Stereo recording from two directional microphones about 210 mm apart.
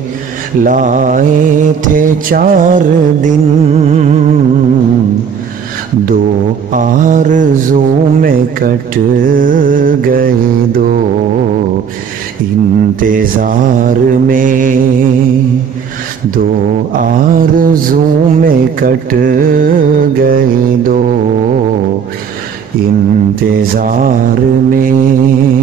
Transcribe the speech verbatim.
लाए थे चार दिन दो आरज़ू में कट गए दो इंतज़ार में, दो आरज़ू में कट गए दो इंतज़ार में।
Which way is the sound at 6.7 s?
40° right (ahead or behind).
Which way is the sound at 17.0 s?
40° right (ahead or behind).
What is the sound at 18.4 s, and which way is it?
Music, 40° right (ahead or behind).